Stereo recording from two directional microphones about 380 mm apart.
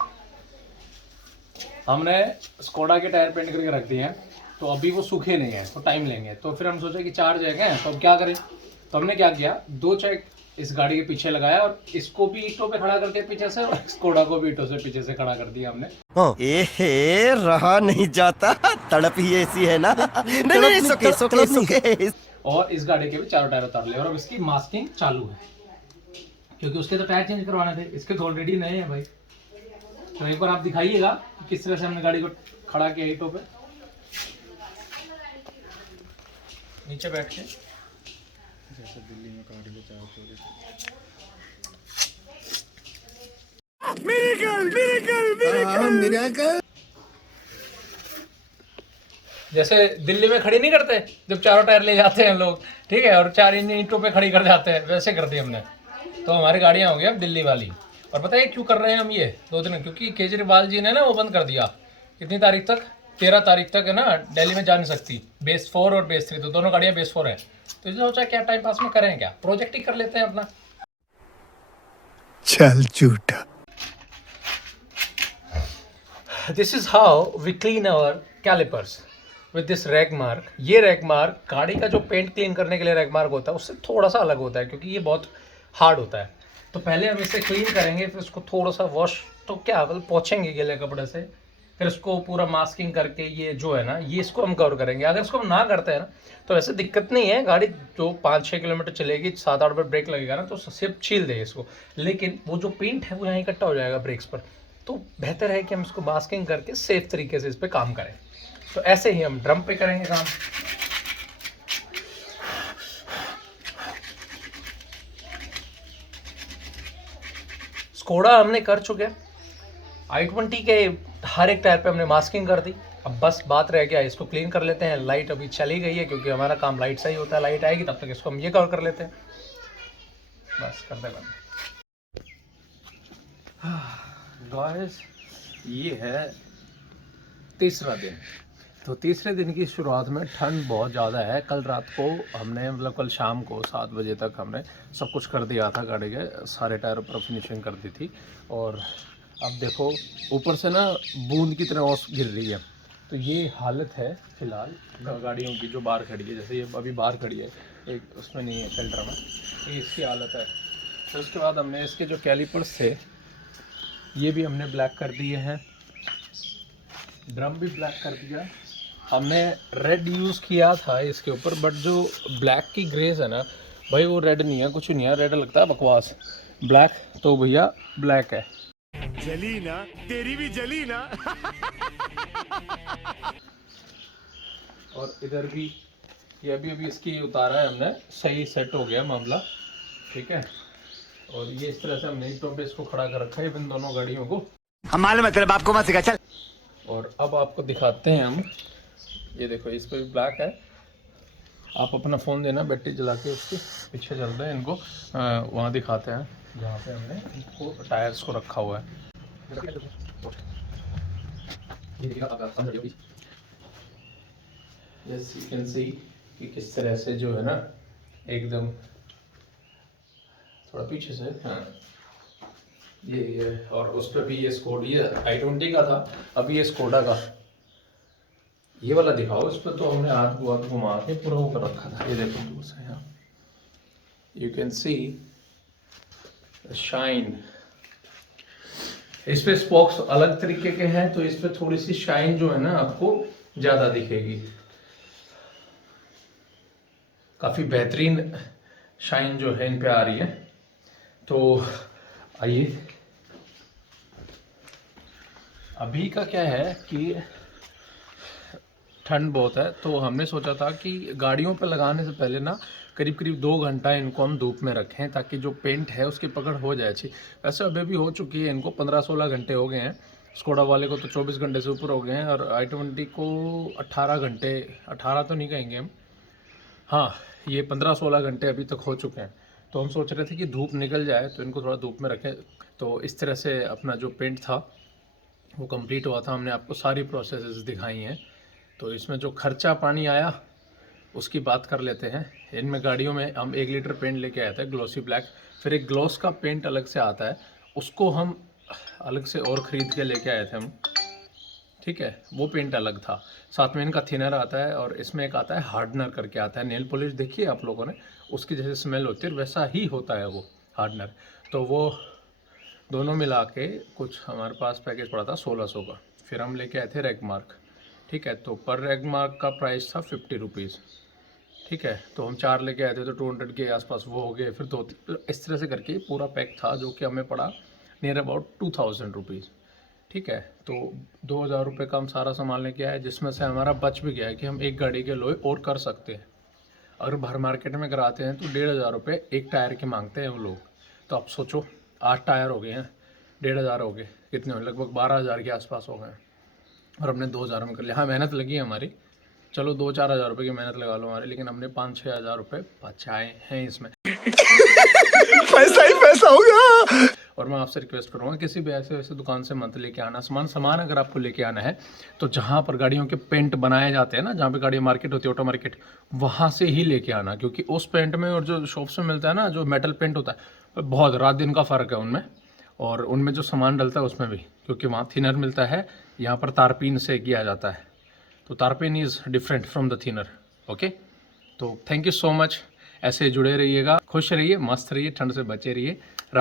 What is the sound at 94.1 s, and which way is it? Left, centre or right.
Speech, centre.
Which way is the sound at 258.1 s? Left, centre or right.
Centre.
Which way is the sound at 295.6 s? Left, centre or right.
Centre.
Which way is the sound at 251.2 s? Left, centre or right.
Centre.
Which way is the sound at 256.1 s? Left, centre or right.
Centre.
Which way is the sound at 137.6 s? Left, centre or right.
Centre.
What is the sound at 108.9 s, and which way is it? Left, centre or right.
Speech, centre.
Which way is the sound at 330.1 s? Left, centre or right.
Centre.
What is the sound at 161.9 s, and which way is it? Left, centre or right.
Speech, centre.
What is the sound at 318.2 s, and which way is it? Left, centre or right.
Speech, centre.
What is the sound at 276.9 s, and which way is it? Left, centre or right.
Speech, centre.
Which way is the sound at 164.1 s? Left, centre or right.
Centre.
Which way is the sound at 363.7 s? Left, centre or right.
Centre.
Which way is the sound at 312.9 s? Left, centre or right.
Centre.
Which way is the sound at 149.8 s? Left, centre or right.
Centre.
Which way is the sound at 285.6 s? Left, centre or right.
Centre.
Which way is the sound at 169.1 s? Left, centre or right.
Centre.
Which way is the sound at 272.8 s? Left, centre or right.
Centre.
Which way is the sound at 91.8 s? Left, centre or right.
Centre.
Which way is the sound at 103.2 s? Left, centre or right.
Centre.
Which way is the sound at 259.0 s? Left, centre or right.
Centre.